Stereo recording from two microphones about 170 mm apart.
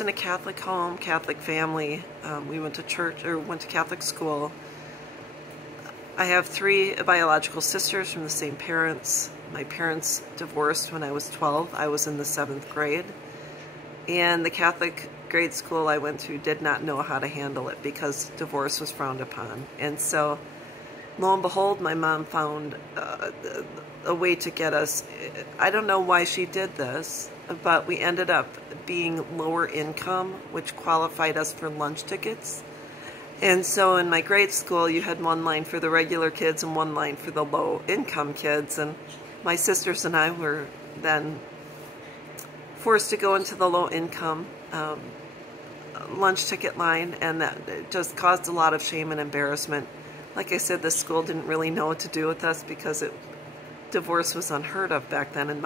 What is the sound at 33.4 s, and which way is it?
Speech, 15° right (ahead or behind).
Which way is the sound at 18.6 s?
20° right (ahead or behind).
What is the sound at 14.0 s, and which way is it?
Speech, 15° right (ahead or behind).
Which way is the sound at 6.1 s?
15° right (ahead or behind).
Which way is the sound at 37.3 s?
15° right (ahead or behind).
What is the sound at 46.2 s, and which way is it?
A woman's voice, 15° right (ahead or behind).